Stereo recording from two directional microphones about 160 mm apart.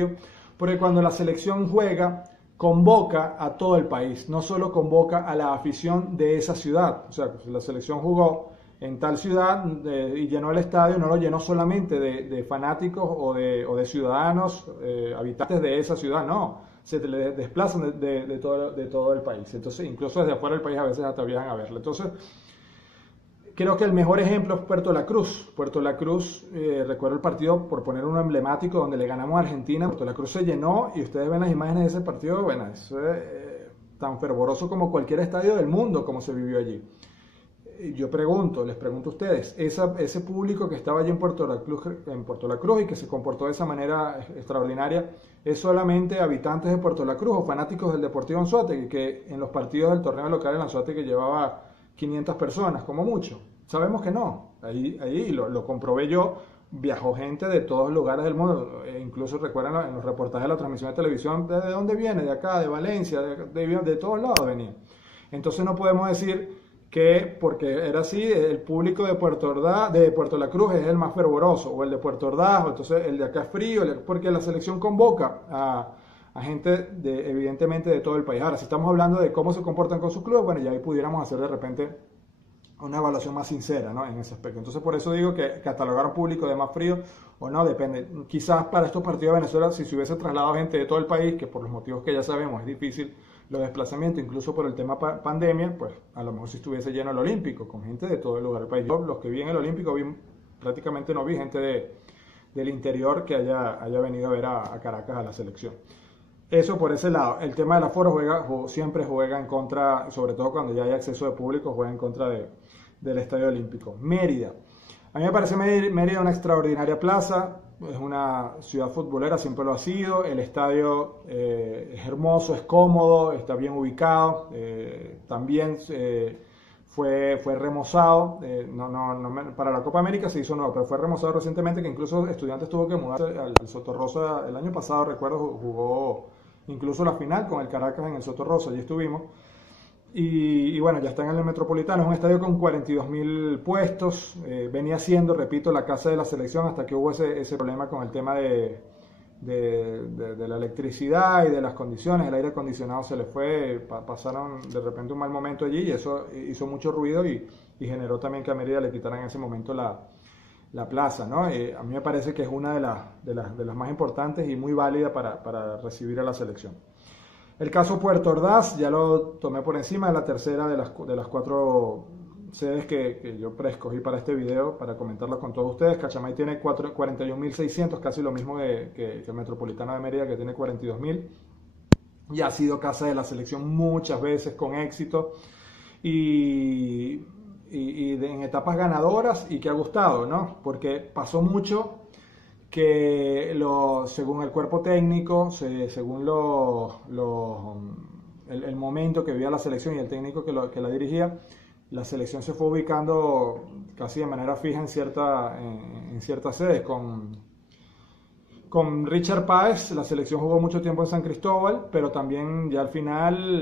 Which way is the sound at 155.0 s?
15° right (ahead or behind).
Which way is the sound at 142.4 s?
10° right (ahead or behind).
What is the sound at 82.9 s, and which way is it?
Speech, 15° right (ahead or behind).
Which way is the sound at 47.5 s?
10° right (ahead or behind).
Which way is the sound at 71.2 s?
10° right (ahead or behind).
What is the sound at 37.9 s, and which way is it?
A man's voice, 10° right (ahead or behind).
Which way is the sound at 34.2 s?
10° right (ahead or behind).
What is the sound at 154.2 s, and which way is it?
A man's voice, 25° right (ahead or behind).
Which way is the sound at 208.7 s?
10° right (ahead or behind).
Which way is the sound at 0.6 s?
15° right (ahead or behind).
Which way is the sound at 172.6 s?
10° right (ahead or behind).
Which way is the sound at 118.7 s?
10° right (ahead or behind).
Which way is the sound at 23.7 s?
10° right (ahead or behind).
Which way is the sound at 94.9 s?
10° right (ahead or behind).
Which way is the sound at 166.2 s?
5° right (ahead or behind).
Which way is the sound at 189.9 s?
10° right (ahead or behind).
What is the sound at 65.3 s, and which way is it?
A man's voice, 10° right (ahead or behind).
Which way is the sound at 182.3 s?
10° right (ahead or behind).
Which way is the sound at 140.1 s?
10° right (ahead or behind).